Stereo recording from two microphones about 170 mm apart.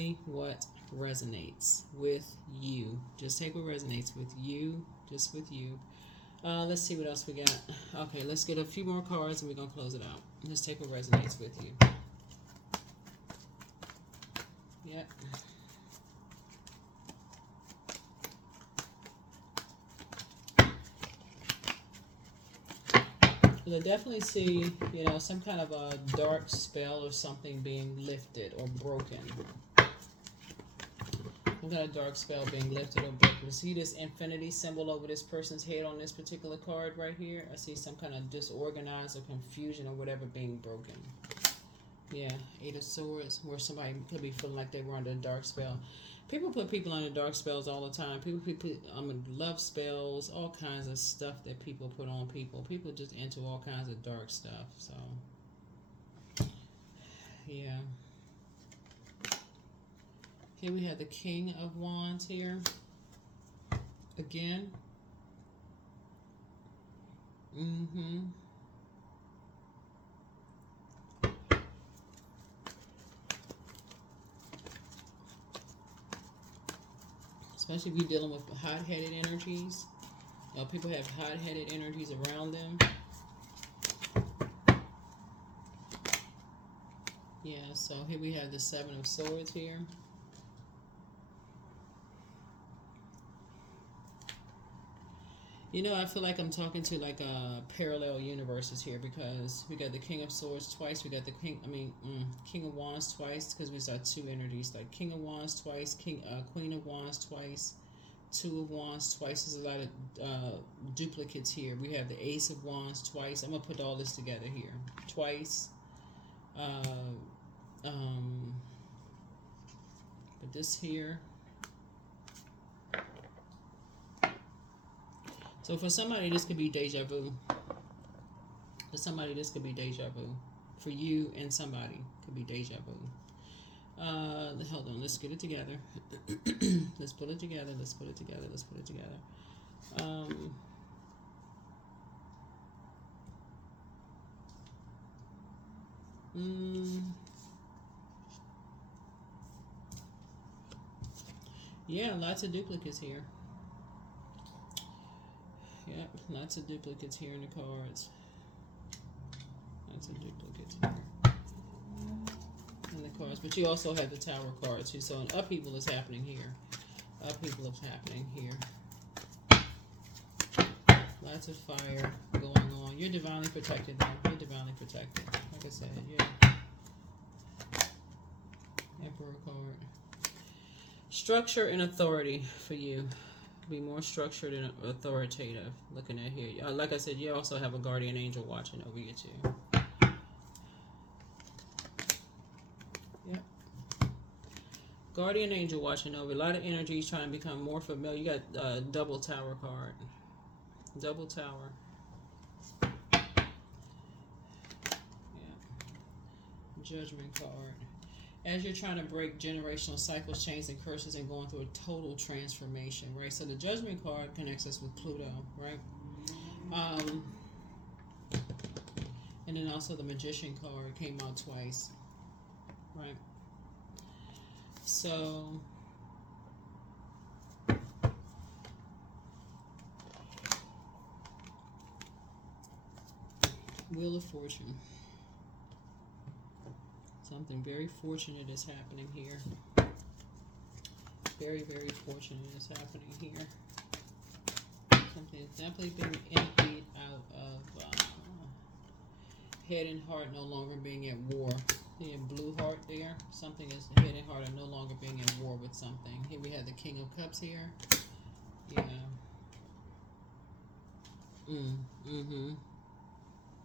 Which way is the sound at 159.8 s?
45° left (ahead or behind).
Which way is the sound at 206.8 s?
45° left (ahead or behind).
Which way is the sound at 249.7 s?
40° left (ahead or behind).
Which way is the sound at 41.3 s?
10° left (ahead or behind).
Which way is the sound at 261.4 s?
40° left (ahead or behind).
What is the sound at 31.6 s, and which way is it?
Speech, 35° left (ahead or behind).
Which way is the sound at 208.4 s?
40° left (ahead or behind).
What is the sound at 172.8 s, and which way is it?
Speech, 40° left (ahead or behind).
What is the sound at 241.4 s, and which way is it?
Speech, 35° left (ahead or behind).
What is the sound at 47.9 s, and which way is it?
Speech, 40° left (ahead or behind).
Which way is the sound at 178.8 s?
10° left (ahead or behind).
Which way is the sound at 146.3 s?
40° left (ahead or behind).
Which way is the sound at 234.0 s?
50° left (ahead or behind).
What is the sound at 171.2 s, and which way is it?
Chopping, 45° left (ahead or behind).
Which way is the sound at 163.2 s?
40° left (ahead or behind).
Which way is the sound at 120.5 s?
45° left (ahead or behind).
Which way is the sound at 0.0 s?
40° left (ahead or behind).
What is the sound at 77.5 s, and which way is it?
Speech, 40° left (ahead or behind).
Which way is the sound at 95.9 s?
45° left (ahead or behind).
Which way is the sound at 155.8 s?
40° left (ahead or behind).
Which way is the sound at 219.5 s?
45° left (ahead or behind).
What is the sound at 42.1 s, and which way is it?
Speech, 40° left (ahead or behind).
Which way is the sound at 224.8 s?
45° left (ahead or behind).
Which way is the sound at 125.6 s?
40° left (ahead or behind).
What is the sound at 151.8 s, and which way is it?
Speech, 45° left (ahead or behind).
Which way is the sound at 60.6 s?
40° left (ahead or behind).